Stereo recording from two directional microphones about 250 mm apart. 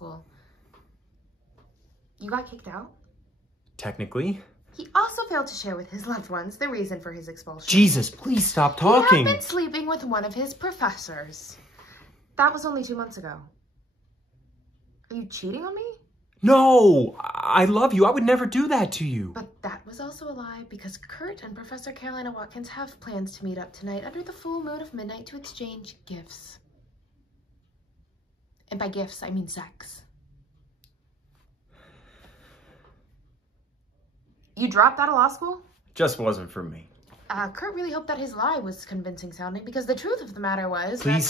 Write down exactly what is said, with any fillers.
Well, you got kicked out? Technically. He also failed to share with his loved ones the reason for his expulsion. Jesus, please stop talking. He had been sleeping with one of his professors. That was only two months ago. Are you cheating on me? No, I love you. I would never do that to you. But that was also a lie because Kurt and Professor Carolina Watkins have plans to meet up tonight under the full moon of midnight to exchange gifts. And by gifts, I mean sex. You dropped out of law school? Just wasn't for me. Uh, Kurt really hoped that his lie was convincing sounding because the truth of the matter was... Please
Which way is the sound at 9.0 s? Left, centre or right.
Centre.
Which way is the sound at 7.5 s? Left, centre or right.
Centre.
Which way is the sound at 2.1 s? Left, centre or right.
Centre.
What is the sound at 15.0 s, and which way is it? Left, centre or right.
Speech, centre.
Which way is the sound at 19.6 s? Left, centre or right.
Centre.